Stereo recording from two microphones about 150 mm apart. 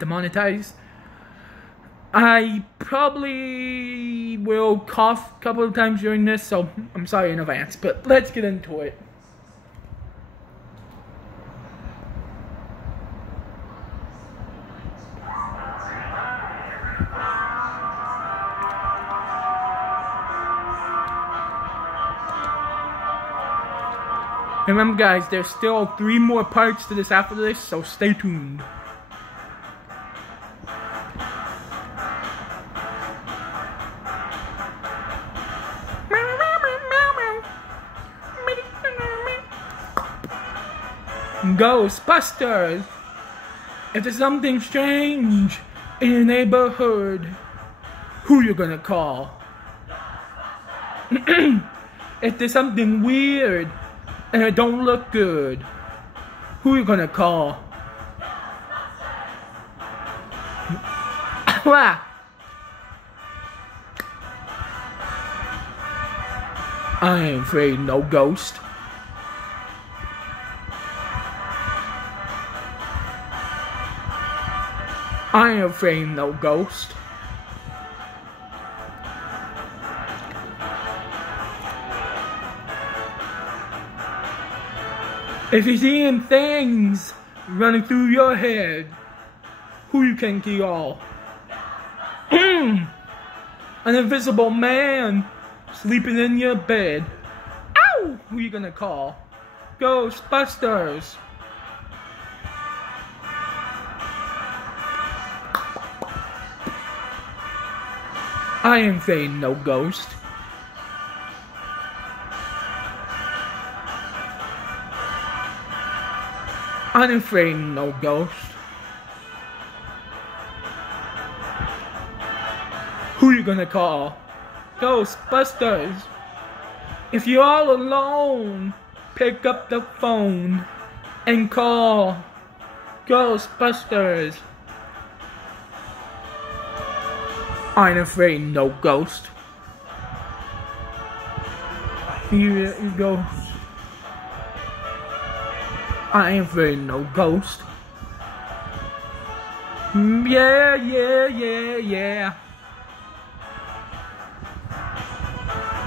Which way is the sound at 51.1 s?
Centre (ahead or behind).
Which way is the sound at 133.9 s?
Centre (ahead or behind).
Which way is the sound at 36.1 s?
5° right (ahead or behind).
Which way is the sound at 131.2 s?
Centre (ahead or behind).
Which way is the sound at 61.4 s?
5° left (ahead or behind).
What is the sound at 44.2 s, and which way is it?
Speech, 5° right (ahead or behind).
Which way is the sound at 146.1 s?
15° right (ahead or behind).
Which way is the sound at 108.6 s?
5° right (ahead or behind).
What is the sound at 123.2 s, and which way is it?
Speech, 5° right (ahead or behind).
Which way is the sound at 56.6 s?
5° right (ahead or behind).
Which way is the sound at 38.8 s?
15° right (ahead or behind).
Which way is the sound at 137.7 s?
10° right (ahead or behind).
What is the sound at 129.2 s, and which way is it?
Speech, centre (ahead or behind).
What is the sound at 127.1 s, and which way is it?
Speech, centre (ahead or behind).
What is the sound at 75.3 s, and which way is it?
Speech, 10° right (ahead or behind).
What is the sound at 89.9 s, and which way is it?
Speech, 5° right (ahead or behind).